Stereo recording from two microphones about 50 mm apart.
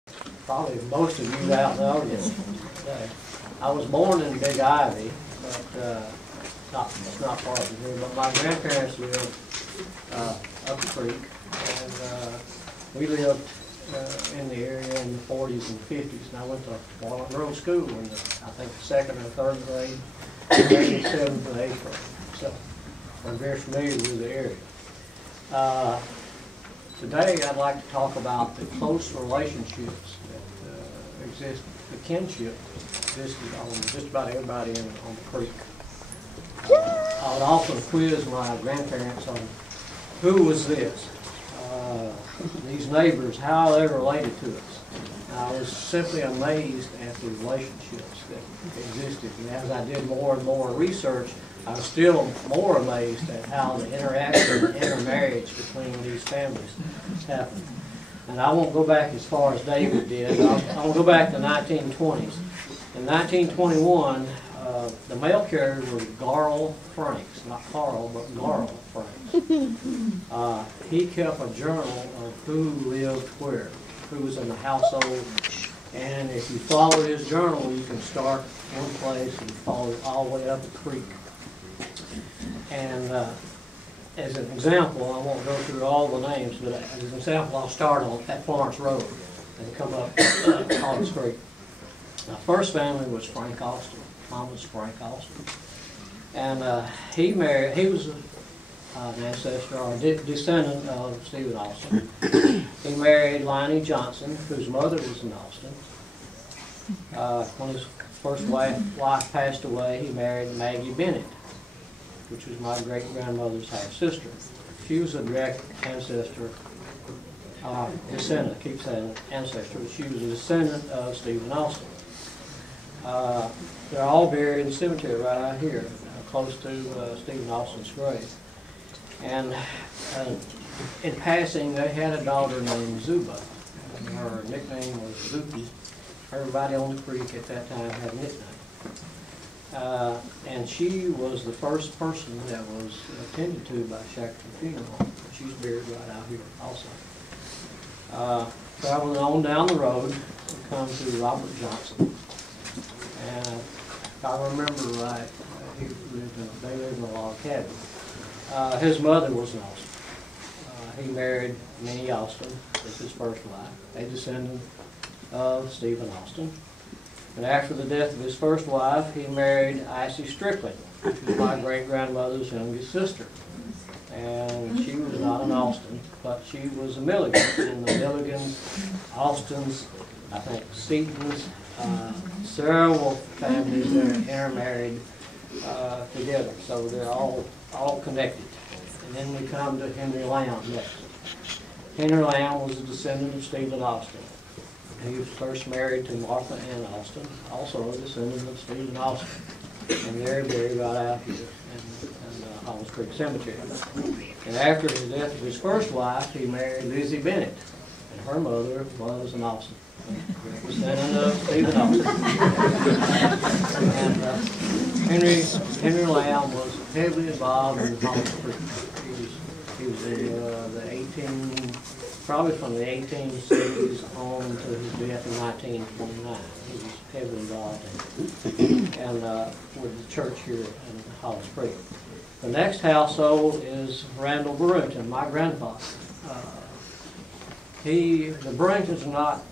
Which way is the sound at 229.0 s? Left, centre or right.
Centre.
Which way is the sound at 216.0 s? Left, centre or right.
Centre.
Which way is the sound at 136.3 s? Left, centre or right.
Centre.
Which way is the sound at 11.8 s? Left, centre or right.
Centre.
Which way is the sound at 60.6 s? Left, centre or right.
Centre.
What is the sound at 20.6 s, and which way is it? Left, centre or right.
Speech, right.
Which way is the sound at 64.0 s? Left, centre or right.
Centre.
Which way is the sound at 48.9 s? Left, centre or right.
Centre.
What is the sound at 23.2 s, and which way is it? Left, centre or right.
Speech, centre.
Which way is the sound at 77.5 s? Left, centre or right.
Centre.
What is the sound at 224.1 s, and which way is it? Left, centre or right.
Speech, centre.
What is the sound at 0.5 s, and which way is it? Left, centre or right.
Speech, centre.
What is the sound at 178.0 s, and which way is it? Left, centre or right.
Speech, centre.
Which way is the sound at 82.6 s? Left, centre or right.
Centre.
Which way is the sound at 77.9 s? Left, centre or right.
Centre.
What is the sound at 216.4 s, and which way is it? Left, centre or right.
Speech, centre.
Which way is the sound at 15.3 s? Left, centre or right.
Centre.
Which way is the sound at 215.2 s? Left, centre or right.
Left.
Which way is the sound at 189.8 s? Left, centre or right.
Centre.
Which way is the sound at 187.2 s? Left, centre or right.
Centre.